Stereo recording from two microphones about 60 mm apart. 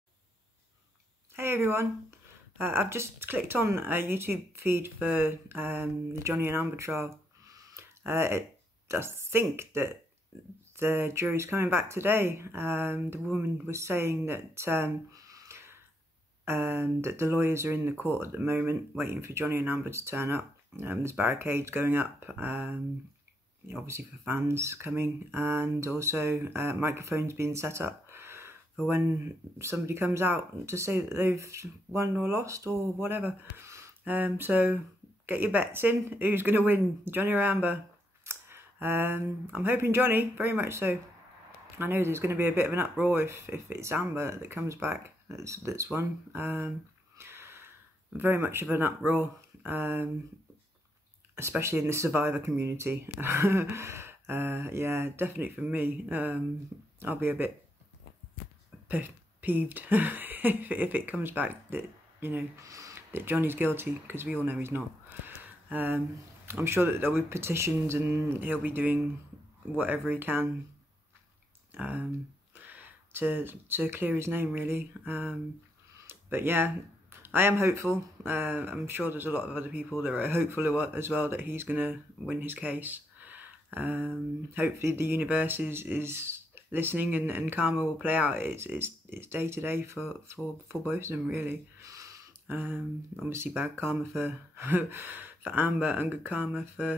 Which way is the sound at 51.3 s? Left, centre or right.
Right.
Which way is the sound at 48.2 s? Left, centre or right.
Right.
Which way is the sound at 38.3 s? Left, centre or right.
Right.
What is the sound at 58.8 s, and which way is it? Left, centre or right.
Speech, right.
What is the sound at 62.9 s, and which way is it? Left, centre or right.
Speech, right.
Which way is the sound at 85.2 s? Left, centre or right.
Right.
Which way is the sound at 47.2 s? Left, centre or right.
Right.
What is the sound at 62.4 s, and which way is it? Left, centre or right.
Speech, right.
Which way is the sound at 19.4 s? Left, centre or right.
Right.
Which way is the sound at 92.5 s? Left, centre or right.
Right.